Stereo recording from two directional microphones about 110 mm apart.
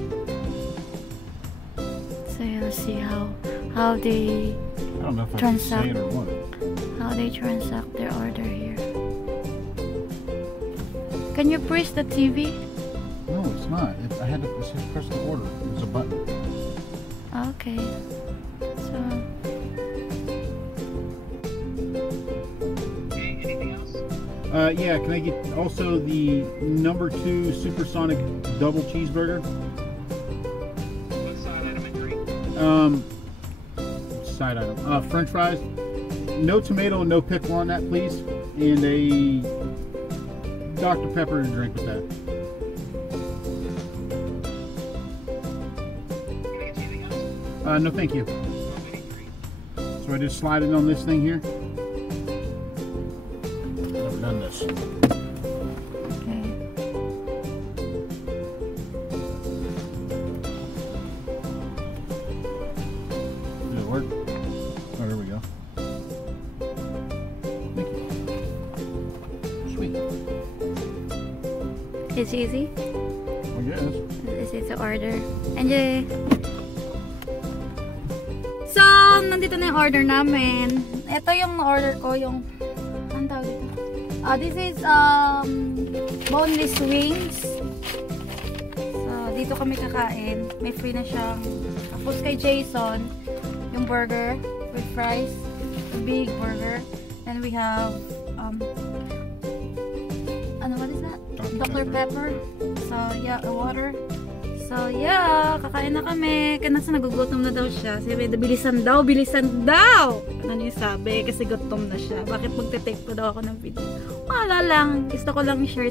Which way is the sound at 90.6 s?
25° left (ahead or behind).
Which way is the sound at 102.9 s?
35° left (ahead or behind).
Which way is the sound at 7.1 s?
5° left (ahead or behind).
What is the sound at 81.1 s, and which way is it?
Speech, 25° left (ahead or behind).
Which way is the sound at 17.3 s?
10° left (ahead or behind).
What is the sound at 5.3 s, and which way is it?
Speech, 15° left (ahead or behind).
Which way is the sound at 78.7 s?
10° left (ahead or behind).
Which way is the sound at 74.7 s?
5° right (ahead or behind).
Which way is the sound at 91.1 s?
15° left (ahead or behind).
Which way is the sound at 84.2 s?
20° left (ahead or behind).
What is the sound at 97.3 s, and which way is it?
Speech, 30° left (ahead or behind).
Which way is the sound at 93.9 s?
25° left (ahead or behind).